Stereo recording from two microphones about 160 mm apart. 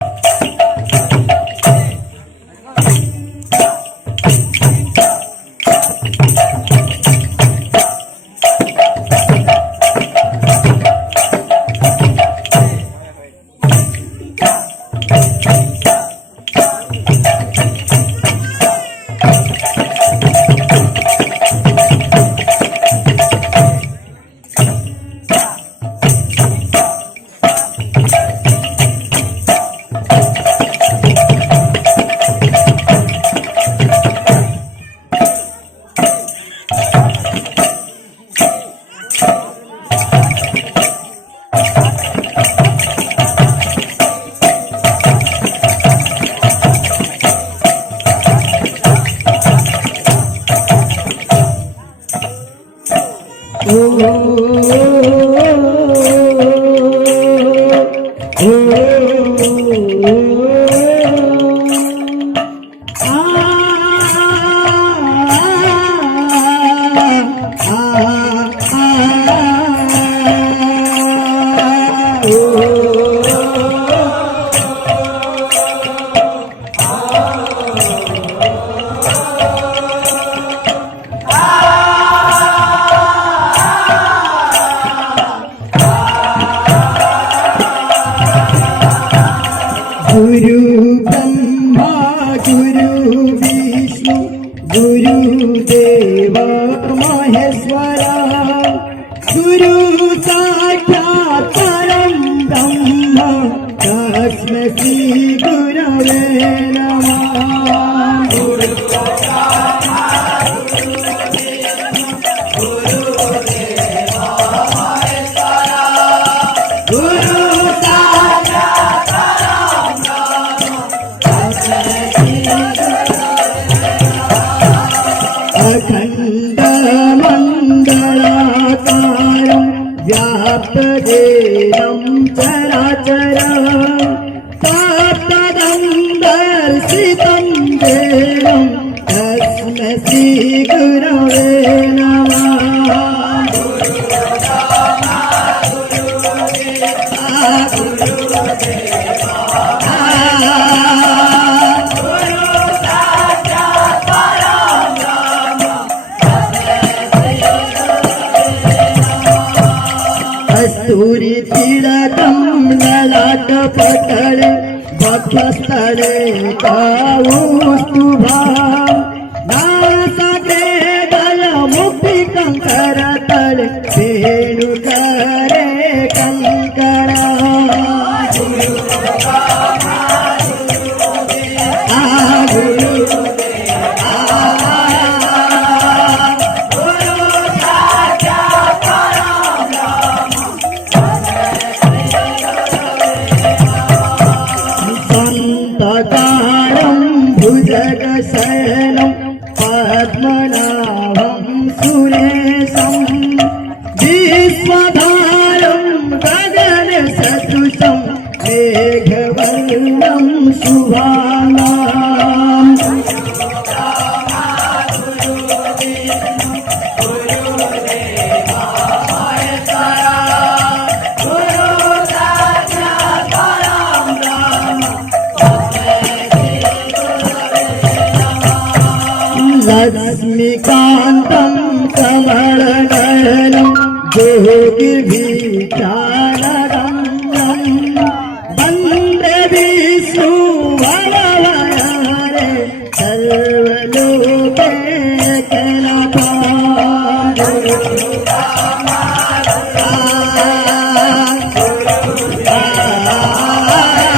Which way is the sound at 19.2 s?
20° left (ahead or behind).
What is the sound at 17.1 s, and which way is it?
Music, 5° left (ahead or behind).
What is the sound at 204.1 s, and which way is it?
Music, 50° left (ahead or behind).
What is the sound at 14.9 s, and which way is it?
Music, 20° left (ahead or behind).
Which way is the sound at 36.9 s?
10° left (ahead or behind).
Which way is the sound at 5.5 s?
20° left (ahead or behind).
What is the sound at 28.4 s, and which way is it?
Music, 5° left (ahead or behind).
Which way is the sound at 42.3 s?
20° left (ahead or behind).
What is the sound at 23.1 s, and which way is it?
Music, 20° left (ahead or behind).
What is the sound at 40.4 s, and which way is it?
Music, 20° left (ahead or behind).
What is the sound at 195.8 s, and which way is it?
Mantra, 55° left (ahead or behind).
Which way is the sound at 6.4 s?
5° left (ahead or behind).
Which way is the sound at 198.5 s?
50° left (ahead or behind).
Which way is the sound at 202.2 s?
45° left (ahead or behind).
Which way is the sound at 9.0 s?
20° left (ahead or behind).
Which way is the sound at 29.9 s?
25° left (ahead or behind).